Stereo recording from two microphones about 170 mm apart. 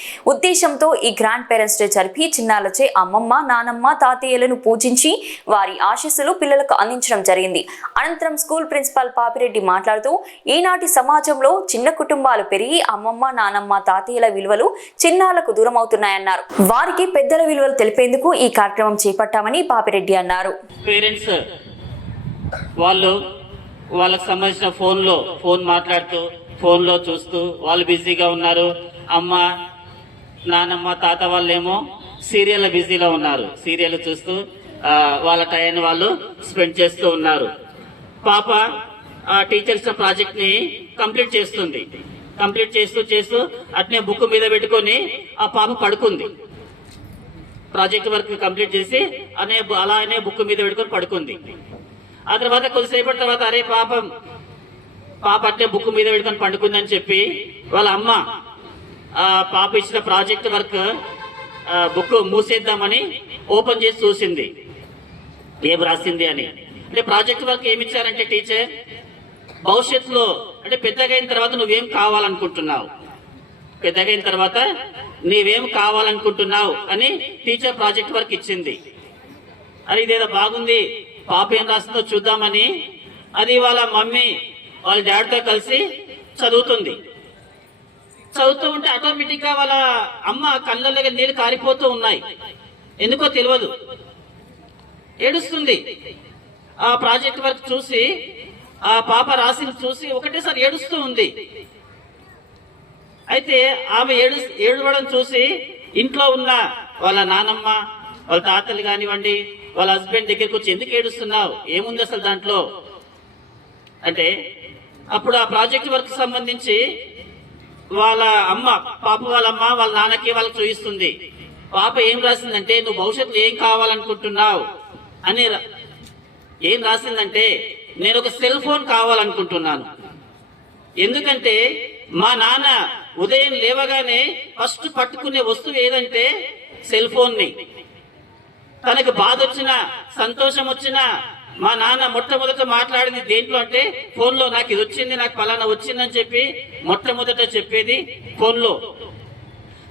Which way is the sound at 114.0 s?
50° right (ahead or behind).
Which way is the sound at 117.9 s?
50° right (ahead or behind).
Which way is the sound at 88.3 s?
50° right (ahead or behind).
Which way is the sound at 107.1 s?
50° right (ahead or behind).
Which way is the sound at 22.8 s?
50° right (ahead or behind).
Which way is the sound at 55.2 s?
50° right (ahead or behind).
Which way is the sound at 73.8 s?
55° right (ahead or behind).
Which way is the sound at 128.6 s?
50° right (ahead or behind).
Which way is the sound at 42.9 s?
50° right (ahead or behind).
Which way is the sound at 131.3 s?
50° right (ahead or behind).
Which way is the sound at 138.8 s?
50° right (ahead or behind).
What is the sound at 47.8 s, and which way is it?
A man's voice, 50° right (ahead or behind).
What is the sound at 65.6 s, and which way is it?
A man's voice, 50° right (ahead or behind).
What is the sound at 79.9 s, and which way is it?
A man's voice, 50° right (ahead or behind).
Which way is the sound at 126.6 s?
55° right (ahead or behind).